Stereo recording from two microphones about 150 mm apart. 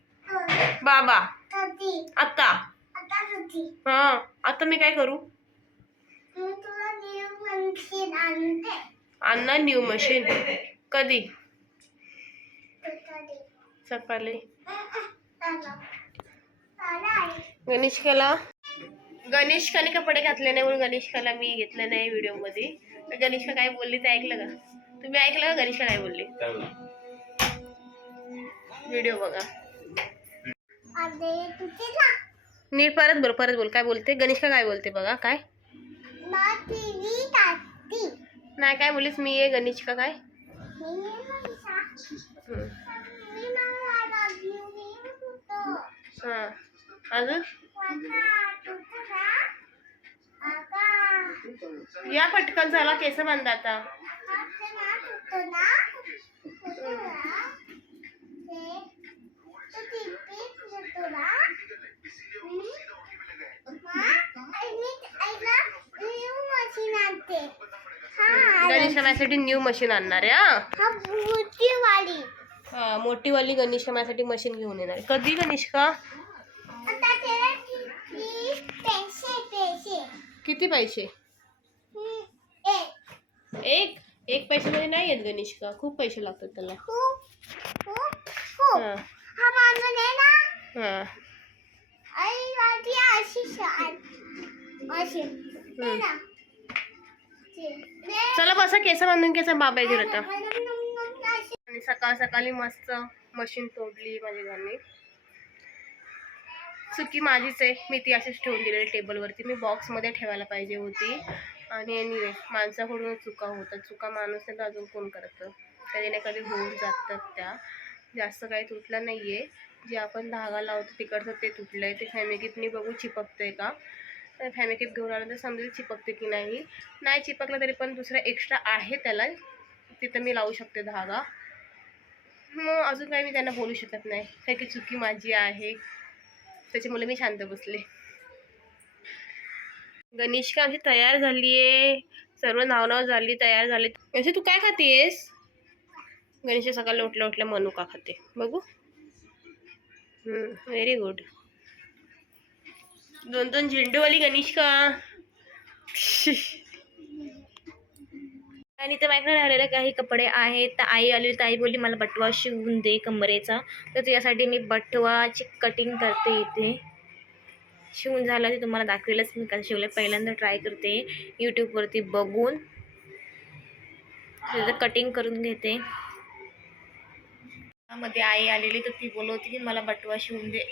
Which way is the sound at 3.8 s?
Centre (ahead or behind).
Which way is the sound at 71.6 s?
25° right (ahead or behind).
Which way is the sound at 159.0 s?
25° right (ahead or behind).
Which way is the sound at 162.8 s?
35° right (ahead or behind).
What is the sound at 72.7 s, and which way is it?
Speech, 50° left (ahead or behind).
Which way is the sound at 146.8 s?
40° right (ahead or behind).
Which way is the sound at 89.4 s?
15° right (ahead or behind).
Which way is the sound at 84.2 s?
50° left (ahead or behind).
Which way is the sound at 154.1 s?
30° right (ahead or behind).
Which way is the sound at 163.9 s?
15° right (ahead or behind).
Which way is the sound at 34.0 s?
15° right (ahead or behind).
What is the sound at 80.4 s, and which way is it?
Speech, 30° left (ahead or behind).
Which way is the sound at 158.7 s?
10° right (ahead or behind).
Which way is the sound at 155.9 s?
20° right (ahead or behind).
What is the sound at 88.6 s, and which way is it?
A child's voice, centre (ahead or behind).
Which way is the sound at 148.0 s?
30° right (ahead or behind).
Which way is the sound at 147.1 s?
30° right (ahead or behind).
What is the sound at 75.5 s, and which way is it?
A woman's voice, 5° right (ahead or behind).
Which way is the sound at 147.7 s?
15° right (ahead or behind).